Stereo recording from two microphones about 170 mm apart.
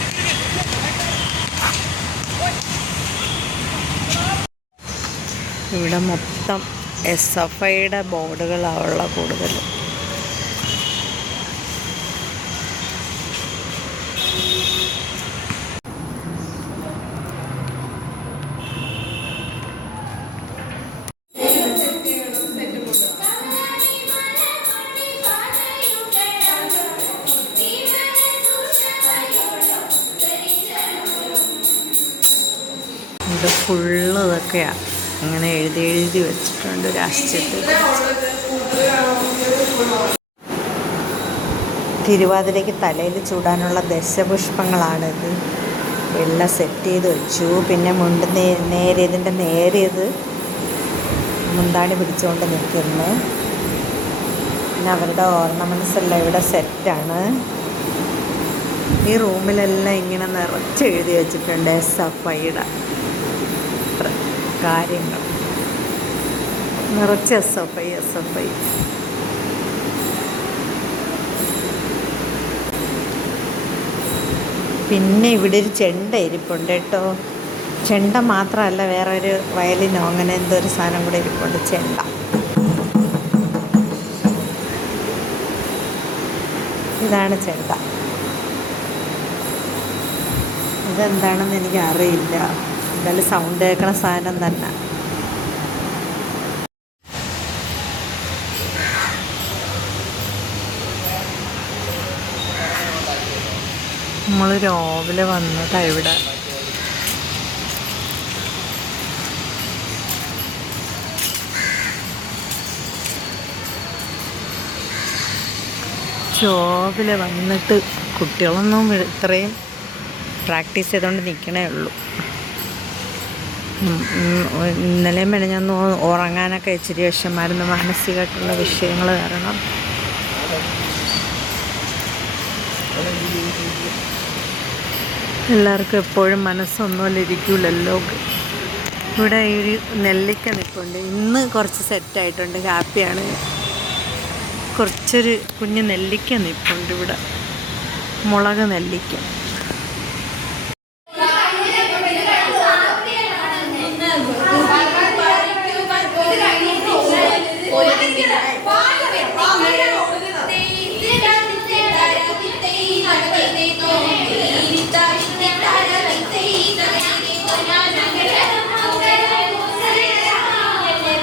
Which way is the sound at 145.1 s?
35° right (ahead or behind).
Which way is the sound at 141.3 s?
25° right (ahead or behind).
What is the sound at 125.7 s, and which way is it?
Speech, 5° right (ahead or behind).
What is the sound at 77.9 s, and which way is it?
Speech, centre (ahead or behind).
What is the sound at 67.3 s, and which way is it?
A woman's voice, 15° left (ahead or behind).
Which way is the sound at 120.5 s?
5° right (ahead or behind).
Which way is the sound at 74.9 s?
5° right (ahead or behind).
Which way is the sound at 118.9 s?
20° right (ahead or behind).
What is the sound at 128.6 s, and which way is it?
Speech, 5° right (ahead or behind).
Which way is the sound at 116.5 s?
10° left (ahead or behind).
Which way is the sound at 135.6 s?
15° right (ahead or behind).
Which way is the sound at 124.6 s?
15° right (ahead or behind).